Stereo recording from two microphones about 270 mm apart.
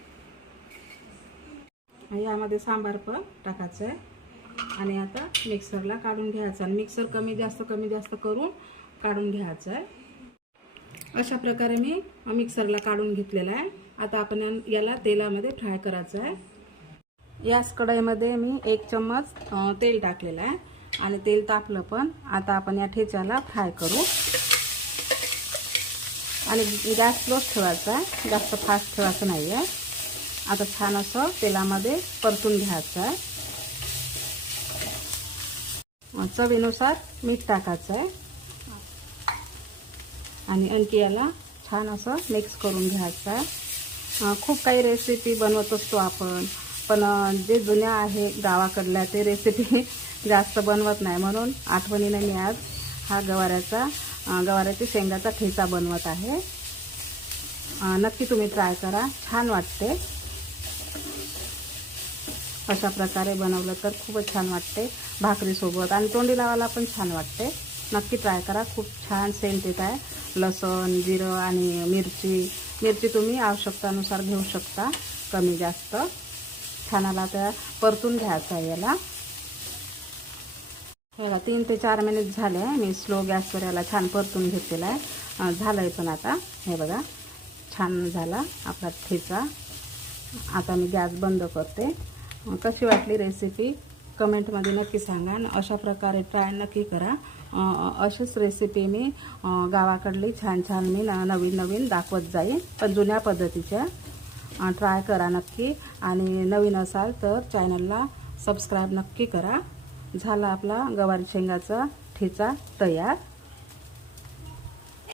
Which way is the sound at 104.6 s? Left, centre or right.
Centre.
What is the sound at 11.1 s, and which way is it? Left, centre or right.
A woman's voice, right.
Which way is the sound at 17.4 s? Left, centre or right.
Centre.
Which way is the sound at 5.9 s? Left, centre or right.
Right.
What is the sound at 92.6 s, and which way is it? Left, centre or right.
Speech, centre.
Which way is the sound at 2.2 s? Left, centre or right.
Right.